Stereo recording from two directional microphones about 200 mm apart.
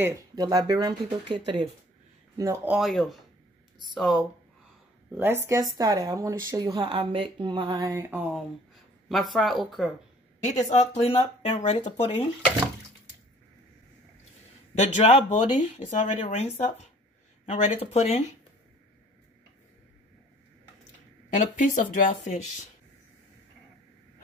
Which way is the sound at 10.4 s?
35° left (ahead or behind).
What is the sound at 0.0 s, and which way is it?
Speech, 15° right (ahead or behind).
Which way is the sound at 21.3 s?
40° left (ahead or behind).